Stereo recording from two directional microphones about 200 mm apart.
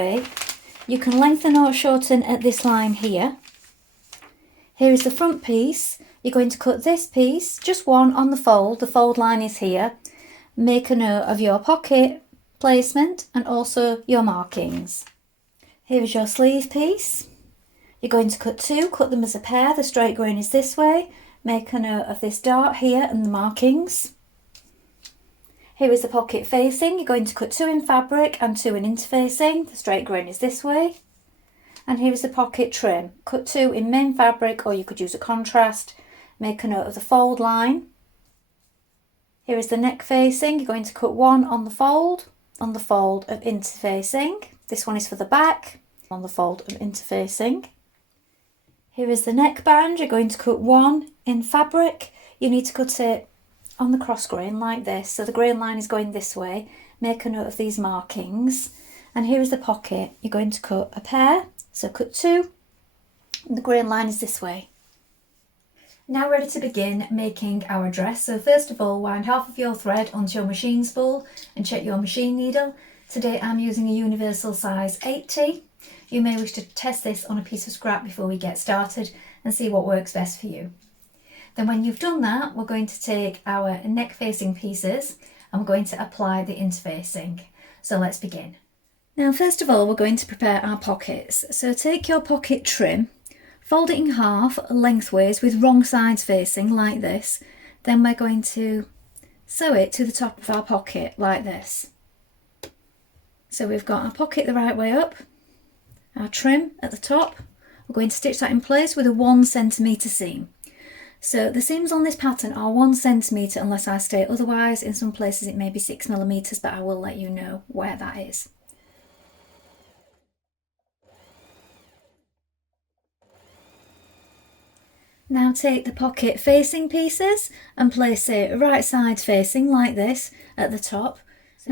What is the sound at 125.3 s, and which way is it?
Speech, 65° left (ahead or behind).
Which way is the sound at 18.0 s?
35° right (ahead or behind).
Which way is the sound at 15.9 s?
35° right (ahead or behind).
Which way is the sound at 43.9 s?
15° right (ahead or behind).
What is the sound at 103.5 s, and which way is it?
Speech, 60° left (ahead or behind).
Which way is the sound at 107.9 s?
60° left (ahead or behind).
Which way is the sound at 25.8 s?
15° right (ahead or behind).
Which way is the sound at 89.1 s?
50° left (ahead or behind).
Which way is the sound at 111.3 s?
55° left (ahead or behind).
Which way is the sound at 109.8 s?
55° left (ahead or behind).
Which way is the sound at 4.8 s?
20° right (ahead or behind).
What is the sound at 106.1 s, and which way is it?
Speech, 55° left (ahead or behind).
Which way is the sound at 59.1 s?
25° right (ahead or behind).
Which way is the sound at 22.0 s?
25° right (ahead or behind).